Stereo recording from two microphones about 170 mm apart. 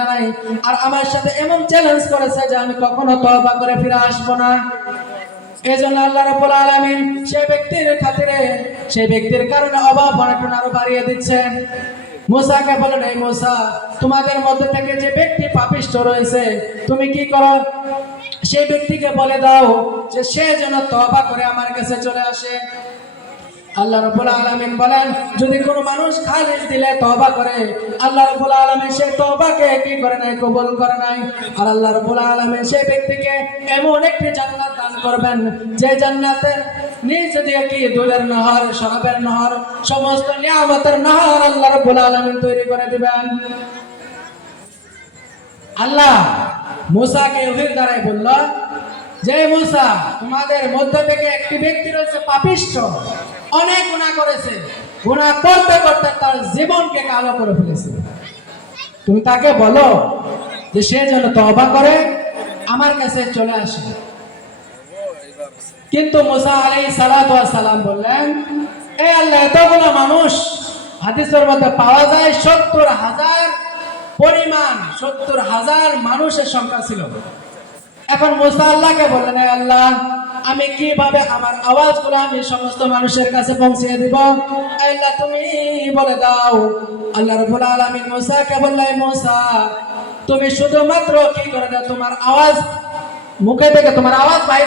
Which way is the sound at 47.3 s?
35° left (ahead or behind).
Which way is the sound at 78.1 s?
35° left (ahead or behind).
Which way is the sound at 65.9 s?
35° left (ahead or behind).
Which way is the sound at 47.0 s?
35° left (ahead or behind).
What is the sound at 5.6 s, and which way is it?
A man's voice, 35° left (ahead or behind).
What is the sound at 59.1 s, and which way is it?
A man's voice, 40° left (ahead or behind).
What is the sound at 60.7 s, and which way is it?
A man's voice, 35° left (ahead or behind).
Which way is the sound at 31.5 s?
35° left (ahead or behind).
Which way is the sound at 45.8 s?
35° left (ahead or behind).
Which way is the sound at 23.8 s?
35° left (ahead or behind).